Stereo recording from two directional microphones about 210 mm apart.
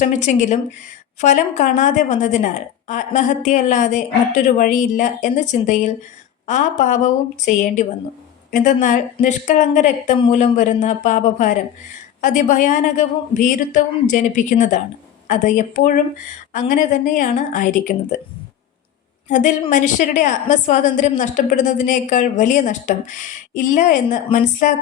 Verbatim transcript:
ശ്രമിച്ചെങ്കിലും ഫലം കാണാതെ വന്നതിനാൽ ആത്മഹത്യയല്ലാതെ മറ്റൊരു വഴിയില്ല എന്ന ചിന്തയിൽ ആ പാപവും ചെയ്യേണ്ടി വന്നു. എന്തെന്നാൽ നിഷ്കളങ്ക രക്തം മൂലം വരുന്ന പാപഭാരം അതിഭയാനകവും ഭീരുത്വവും ജനിപ്പിക്കുന്നതാണ്. അത് എപ്പോഴും അങ്ങനെ തന്നെയാണ് ആയിരിക്കുന്നത്. അതിൽ മനുഷ്യരുടെ ആത്മസ്വാതന്ത്ര്യം നഷ്ടപ്പെടുന്നതിനേക്കാൾ വലിയ നഷ്ടം ഇല്ല എന്ന് മനസ്സിലാക്കുക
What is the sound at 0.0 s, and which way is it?
A woman's voice, 35° left (ahead or behind).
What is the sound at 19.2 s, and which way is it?
A woman's voice, 35° left (ahead or behind).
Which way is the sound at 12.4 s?
35° left (ahead or behind).